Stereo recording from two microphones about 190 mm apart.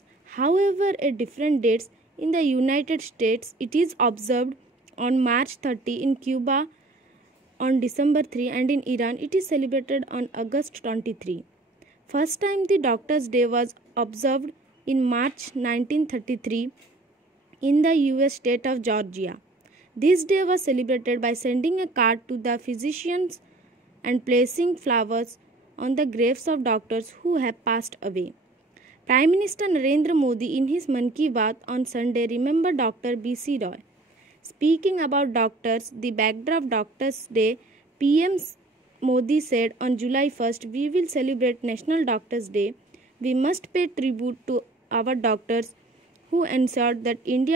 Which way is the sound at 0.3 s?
40° right (ahead or behind).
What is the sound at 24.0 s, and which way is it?
A woman's voice, 45° right (ahead or behind).